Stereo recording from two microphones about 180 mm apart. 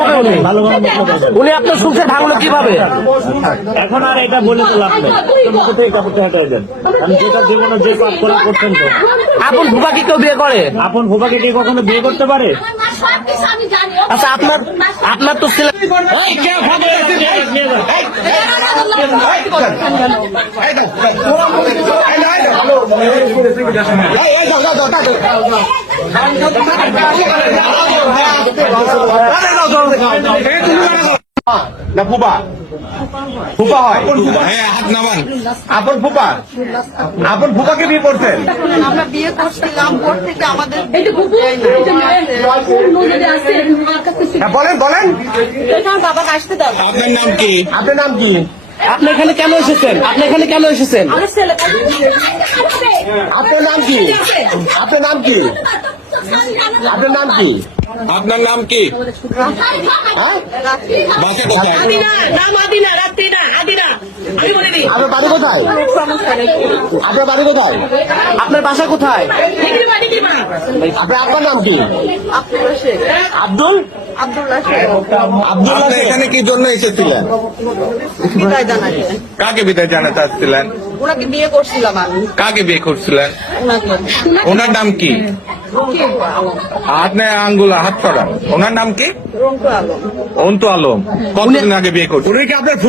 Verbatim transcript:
উনি আপনার সংসার ভাঙলো কিভাবে? এখন আর এটা বলে তো লাভ নেই, কোথায় কাপড় হয়ে যান। আমি যেটা জীবনে যে পাপ করা করতেন তো আপন ফুফাকে কেউ বিয়ে করে? আপন ফুফাকে কে কখনো বিয়ে করতে পারে? আচ্ছা আপনার আপনার তো ছেলে না ফুপা ফুপা হয় হাত নামান। আপন ফুপা আপন ফুপাকে বিয়ে করছেন? আমরা বিয়ে করছিলাম ভোর থেকে আমাদের বলেন বলেন বাবাকে আসতে দাও। আপনার নাম কি? আপনার নাম কি? আপনি এখানে কেন এসেছেন? আপনি এখানে কেন এসেছেন? আপনার নাম কি? আপনার নাম কি? আপনার নাম কি? আপনার নাম কি? বাসা কোথায়? আপনার বাড়ি কোথায়? আপনার বাড়ি কোথায়? আপনার বাসা কোথায়? আপনার আপনার নাম কি? আব্দুল আব্দুল্লাহ। এখানে কি জন্য এসেছিলেন? কাকে বিদায় জানাতে আসছিলেন? ওনাকে বিয়ে করছিলাম। কাকে বিয়ে করছিলেন? ওনার নাম কি? আপনার আঙ্গুল হাত ছড়া। ওনার নাম কি? অন্তু আলম। কতদিন আগে বিয়ে করছেন?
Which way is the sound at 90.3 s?
10° left (ahead or behind).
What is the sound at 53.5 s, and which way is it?
Speech, 20° right (ahead or behind).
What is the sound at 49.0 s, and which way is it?
Speech, centre (ahead or behind).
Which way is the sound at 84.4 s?
Centre (ahead or behind).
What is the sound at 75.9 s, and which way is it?
Speech, 20° left (ahead or behind).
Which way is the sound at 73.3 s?
25° right (ahead or behind).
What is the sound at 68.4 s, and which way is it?
Speech, centre (ahead or behind).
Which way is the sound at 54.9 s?
25° right (ahead or behind).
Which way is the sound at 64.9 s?
25° right (ahead or behind).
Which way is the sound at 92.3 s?
55° right (ahead or behind).